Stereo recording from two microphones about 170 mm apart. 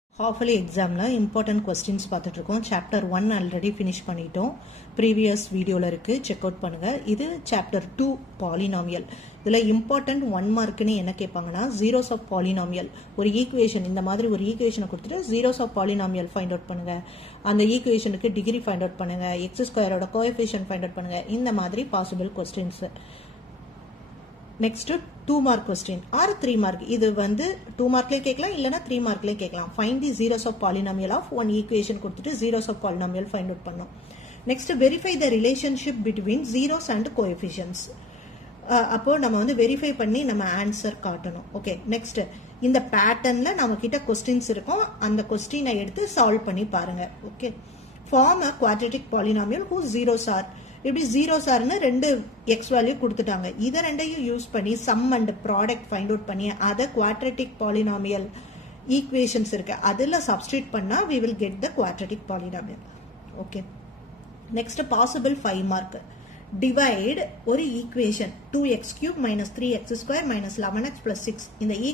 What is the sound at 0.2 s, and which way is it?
A woman's voice, 40° left (ahead or behind).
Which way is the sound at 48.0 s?
45° left (ahead or behind).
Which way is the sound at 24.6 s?
40° left (ahead or behind).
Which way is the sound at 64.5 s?
45° left (ahead or behind).